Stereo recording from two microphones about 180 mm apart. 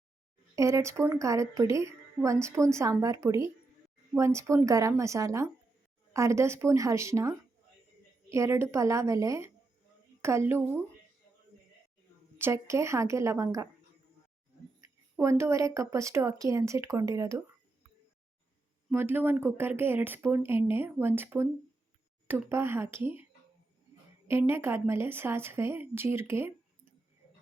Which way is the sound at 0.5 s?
15° right (ahead or behind).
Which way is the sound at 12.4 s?
15° right (ahead or behind).